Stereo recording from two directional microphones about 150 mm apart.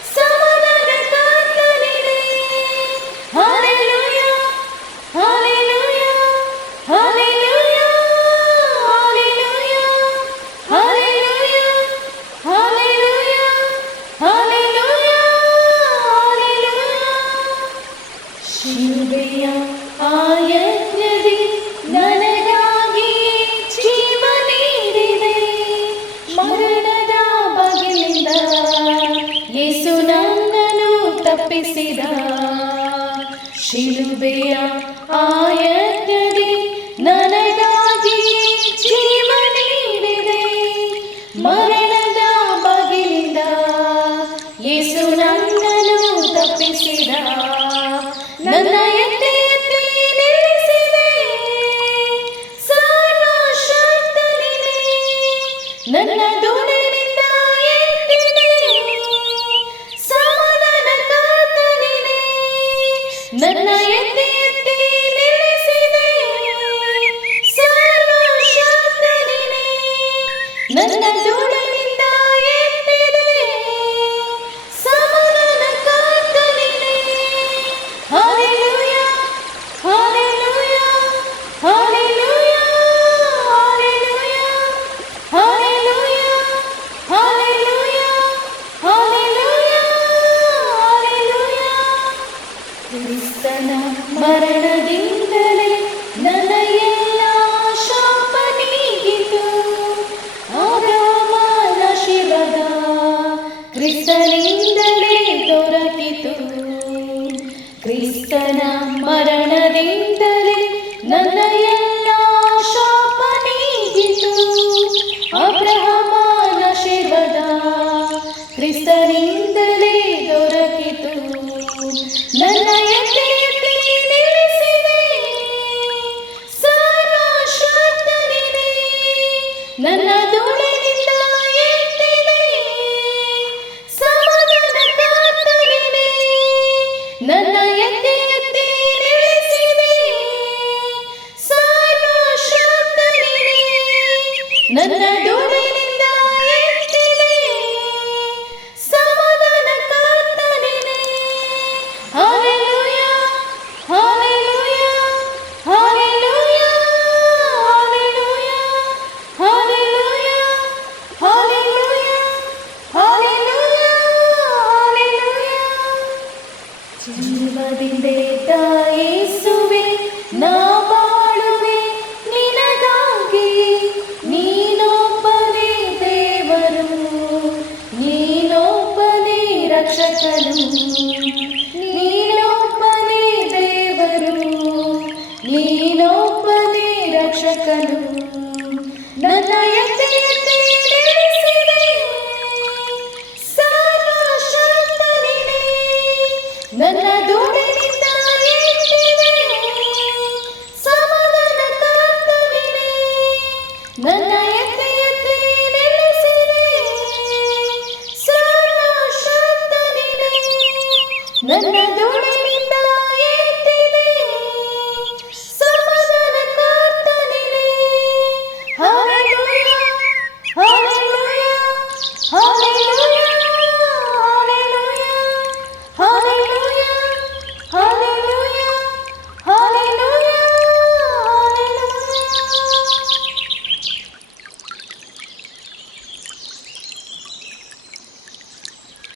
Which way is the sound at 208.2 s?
20° left (ahead or behind).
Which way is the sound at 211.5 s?
25° left (ahead or behind).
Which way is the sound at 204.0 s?
20° left (ahead or behind).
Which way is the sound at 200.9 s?
25° left (ahead or behind).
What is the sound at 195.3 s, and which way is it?
Music, 15° left (ahead or behind).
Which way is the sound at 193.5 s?
15° left (ahead or behind).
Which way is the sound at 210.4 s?
Centre (ahead or behind).